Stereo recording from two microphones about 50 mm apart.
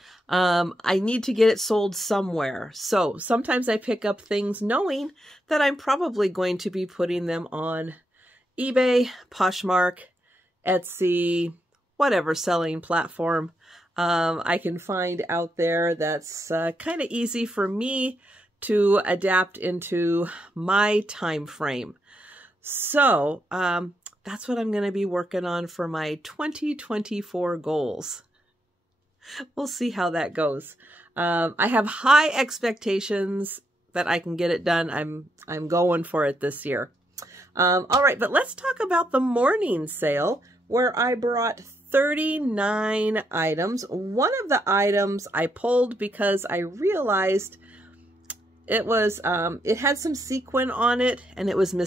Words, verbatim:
Um, I need to get it sold somewhere. So sometimes I pick up things knowing that I'm probably going to be putting them on eBay, Poshmark, Etsy, whatever selling platform um, I can find out there that's uh, kind of easy for me to adapt into my time frame. So um, that's what I'm going to be working on for my twenty twenty-four goals. We'll see how that goes. Um, I have high expectations that I can get it done. I'm, I'm going for it this year. Um, all right, but let's talk about the morning sale where I brought thirty-nine items. One of the items I pulled because I realized it was, um, it had some sequin on it and it was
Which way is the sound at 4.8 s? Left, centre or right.
Centre.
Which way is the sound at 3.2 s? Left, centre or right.
Right.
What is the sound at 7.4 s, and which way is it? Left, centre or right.
Speech, right.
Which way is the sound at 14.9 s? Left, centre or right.
Right.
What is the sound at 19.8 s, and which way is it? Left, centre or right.
Speech, right.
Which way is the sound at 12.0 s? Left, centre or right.
Centre.